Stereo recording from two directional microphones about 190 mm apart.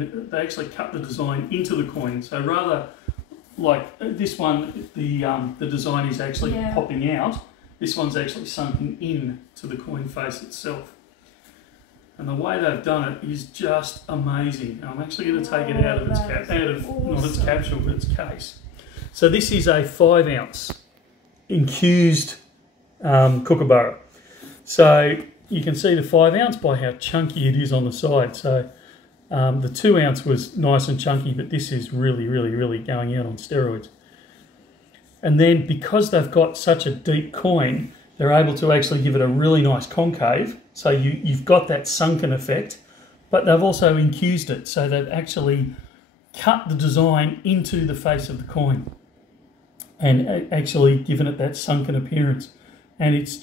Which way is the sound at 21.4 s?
15° left (ahead or behind).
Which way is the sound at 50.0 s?
25° left (ahead or behind).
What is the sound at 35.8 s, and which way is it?
Speech, 25° left (ahead or behind).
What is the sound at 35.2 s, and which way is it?
Speech, 25° left (ahead or behind).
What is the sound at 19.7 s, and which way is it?
Speech, 30° left (ahead or behind).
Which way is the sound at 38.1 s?
20° left (ahead or behind).